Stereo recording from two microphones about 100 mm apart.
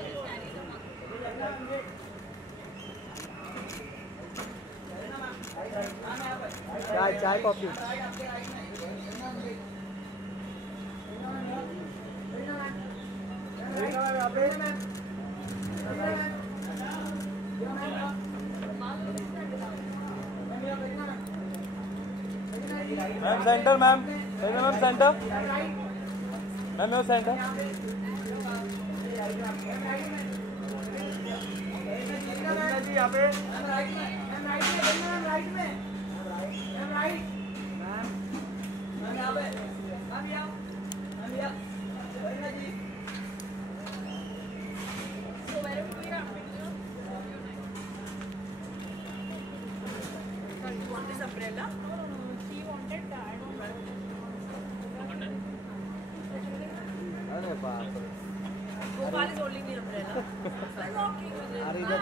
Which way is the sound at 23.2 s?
45° left (ahead or behind).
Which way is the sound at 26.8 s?
45° left (ahead or behind).